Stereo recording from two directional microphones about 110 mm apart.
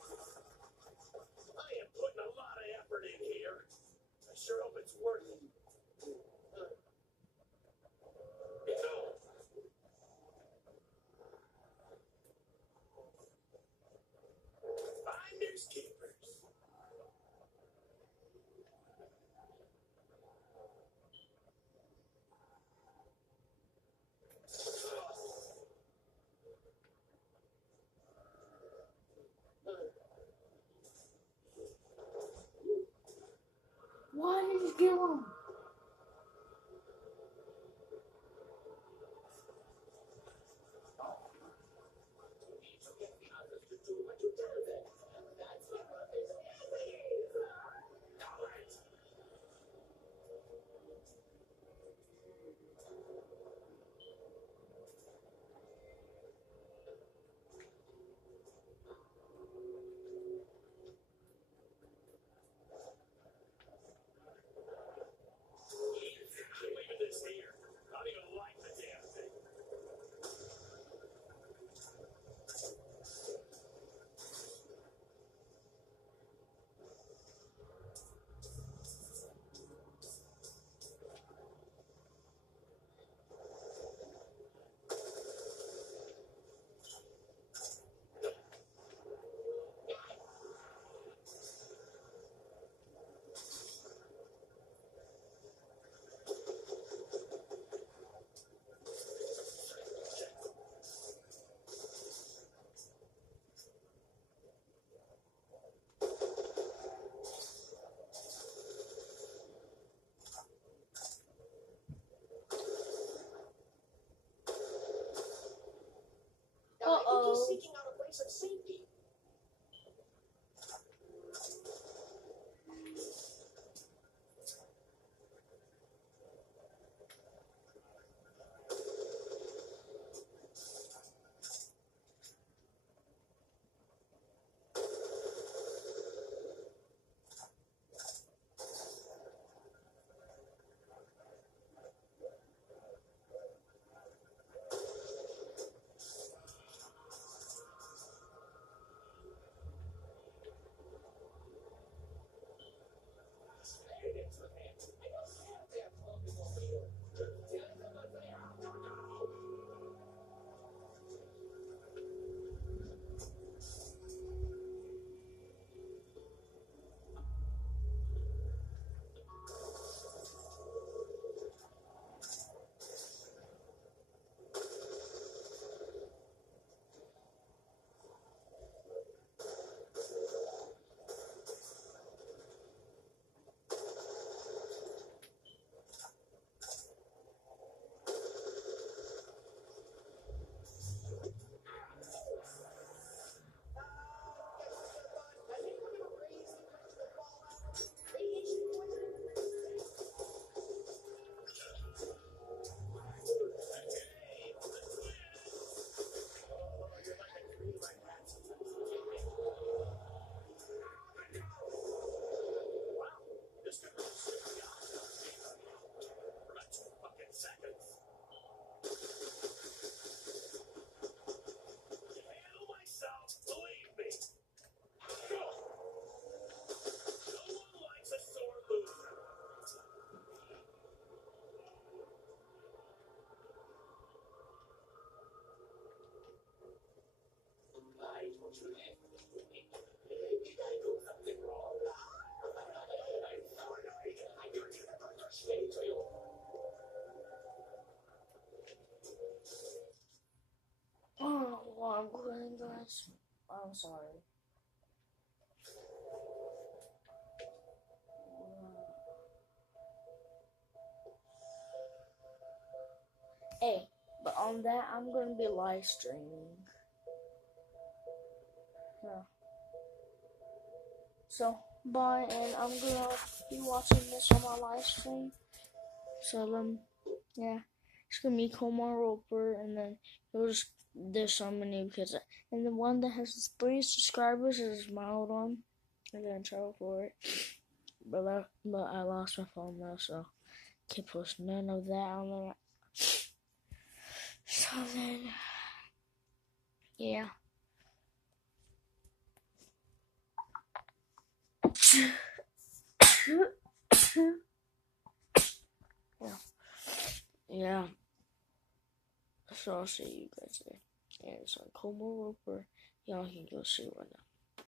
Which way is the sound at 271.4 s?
30° left (ahead or behind).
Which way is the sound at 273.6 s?
25° left (ahead or behind).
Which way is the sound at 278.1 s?
15° left (ahead or behind).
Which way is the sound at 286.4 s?
30° left (ahead or behind).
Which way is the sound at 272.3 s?
45° left (ahead or behind).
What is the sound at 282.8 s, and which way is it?
Speech, 40° left (ahead or behind).